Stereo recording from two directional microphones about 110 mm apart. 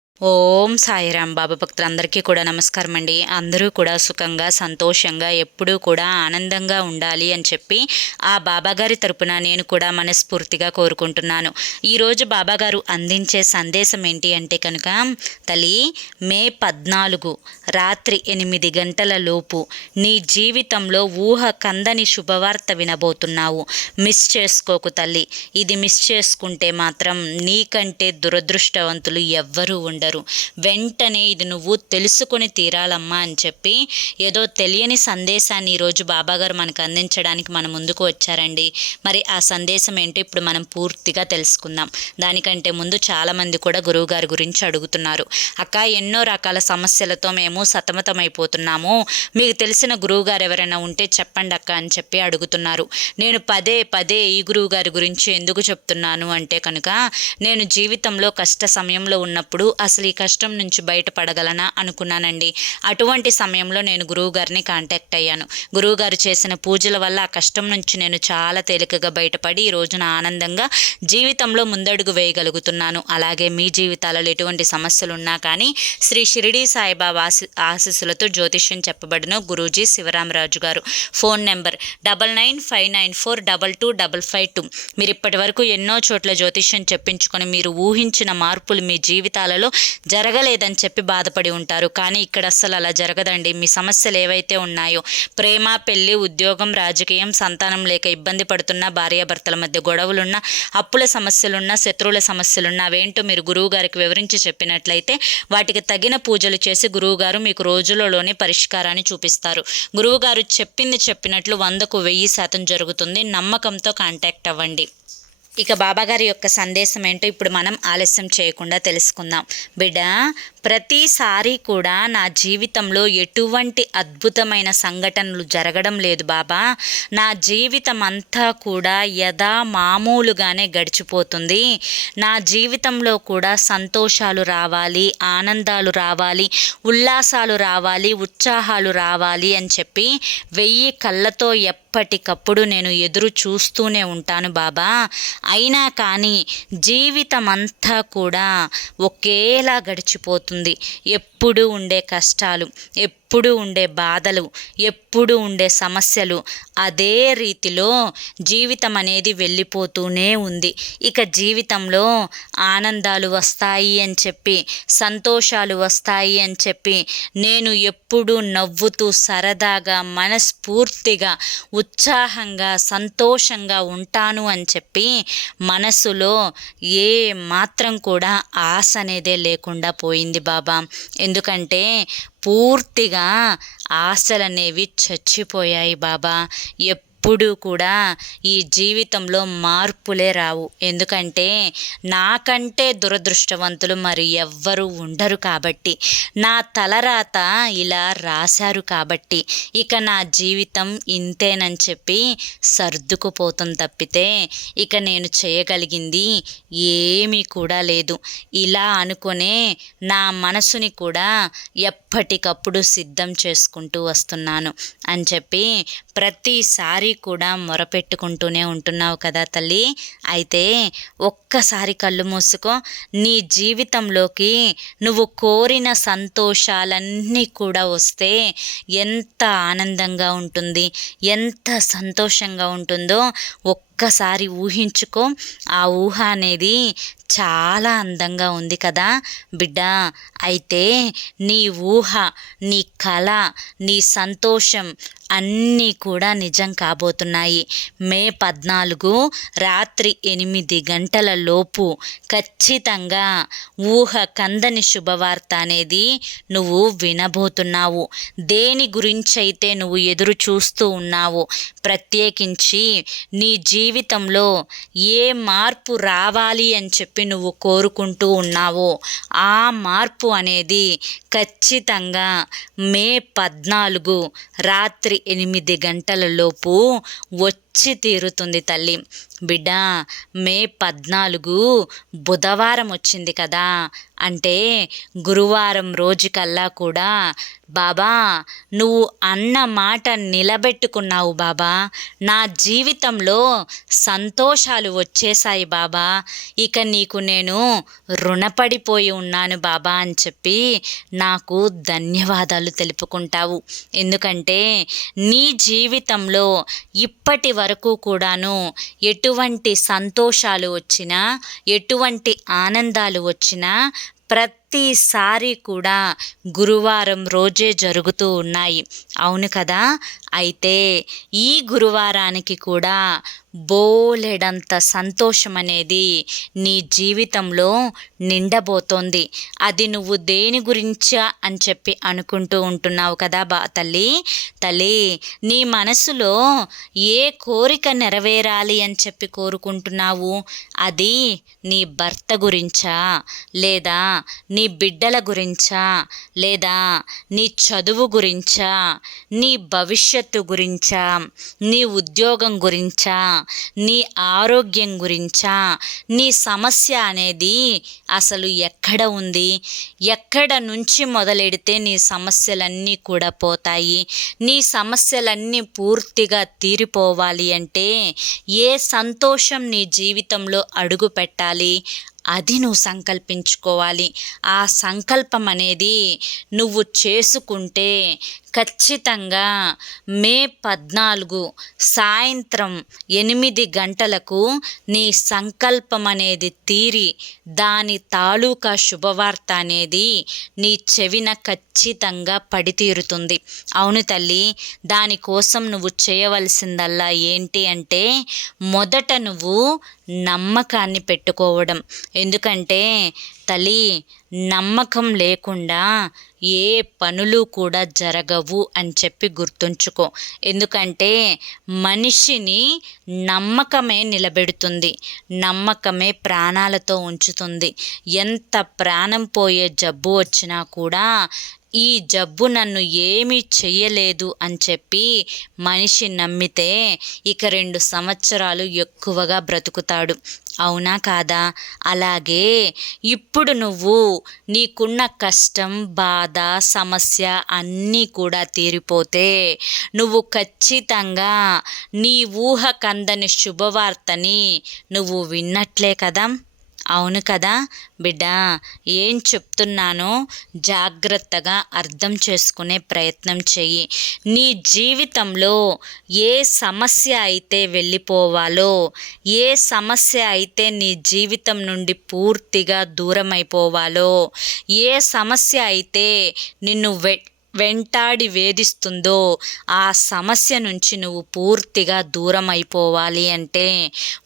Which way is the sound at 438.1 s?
50° right (ahead or behind).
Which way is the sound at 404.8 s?
25° right (ahead or behind).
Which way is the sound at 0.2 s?
30° right (ahead or behind).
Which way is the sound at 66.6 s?
45° right (ahead or behind).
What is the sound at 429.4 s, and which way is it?
Speech, 35° right (ahead or behind).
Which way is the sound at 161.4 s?
10° right (ahead or behind).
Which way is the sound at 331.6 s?
30° right (ahead or behind).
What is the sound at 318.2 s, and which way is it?
Speech, 50° right (ahead or behind).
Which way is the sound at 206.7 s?
5° left (ahead or behind).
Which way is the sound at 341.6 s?
25° right (ahead or behind).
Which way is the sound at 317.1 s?
30° right (ahead or behind).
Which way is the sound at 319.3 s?
20° right (ahead or behind).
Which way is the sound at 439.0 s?
30° right (ahead or behind).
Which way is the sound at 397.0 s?
40° right (ahead or behind).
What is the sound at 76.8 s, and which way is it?
Speech, 5° right (ahead or behind).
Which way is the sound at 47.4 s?
30° right (ahead or behind).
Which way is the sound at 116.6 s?
10° right (ahead or behind).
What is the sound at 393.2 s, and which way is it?
Speech, 25° right (ahead or behind).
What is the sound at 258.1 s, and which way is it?
Speech, 20° right (ahead or behind).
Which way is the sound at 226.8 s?
15° right (ahead or behind).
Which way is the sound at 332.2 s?
30° right (ahead or behind).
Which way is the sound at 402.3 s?
45° right (ahead or behind).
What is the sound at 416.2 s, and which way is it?
Speech, 40° right (ahead or behind).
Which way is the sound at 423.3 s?
30° right (ahead or behind).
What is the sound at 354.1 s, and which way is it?
Speech, 35° right (ahead or behind).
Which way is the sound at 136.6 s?
30° right (ahead or behind).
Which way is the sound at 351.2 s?
20° right (ahead or behind).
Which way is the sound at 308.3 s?
15° right (ahead or behind).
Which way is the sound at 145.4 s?
50° right (ahead or behind).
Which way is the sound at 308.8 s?
Centre (ahead or behind).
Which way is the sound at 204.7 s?
10° right (ahead or behind).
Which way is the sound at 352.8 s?
45° right (ahead or behind).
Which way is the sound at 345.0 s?
30° right (ahead or behind).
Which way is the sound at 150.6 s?
35° right (ahead or behind).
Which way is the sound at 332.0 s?
20° right (ahead or behind).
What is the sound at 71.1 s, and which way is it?
Speech, 45° right (ahead or behind).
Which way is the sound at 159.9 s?
10° left (ahead or behind).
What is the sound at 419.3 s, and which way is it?
Speech, 40° right (ahead or behind).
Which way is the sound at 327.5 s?
30° right (ahead or behind).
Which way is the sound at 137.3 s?
40° right (ahead or behind).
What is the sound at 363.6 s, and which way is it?
Speech, 30° right (ahead or behind).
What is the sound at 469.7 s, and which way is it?
Speech, 15° right (ahead or behind).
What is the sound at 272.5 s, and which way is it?
A woman's voice, 15° right (ahead or behind).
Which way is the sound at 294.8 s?
45° right (ahead or behind).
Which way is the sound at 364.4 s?
5° right (ahead or behind).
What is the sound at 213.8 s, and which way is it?
A woman's voice, 30° right (ahead or behind).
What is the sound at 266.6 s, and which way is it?
Speech, 15° right (ahead or behind).